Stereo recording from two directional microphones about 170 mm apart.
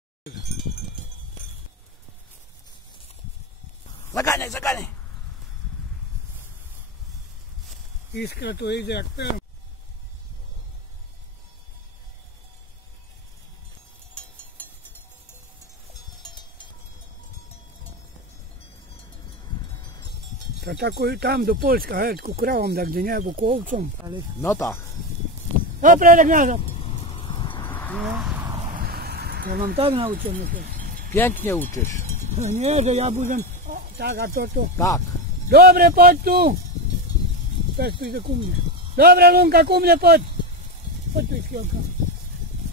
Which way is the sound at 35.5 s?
70° right (ahead or behind).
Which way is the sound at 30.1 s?
60° right (ahead or behind).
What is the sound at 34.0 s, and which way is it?
A man's voice, 65° right (ahead or behind).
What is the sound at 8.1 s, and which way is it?
Speech, 75° left (ahead or behind).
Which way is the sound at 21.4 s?
60° right (ahead or behind).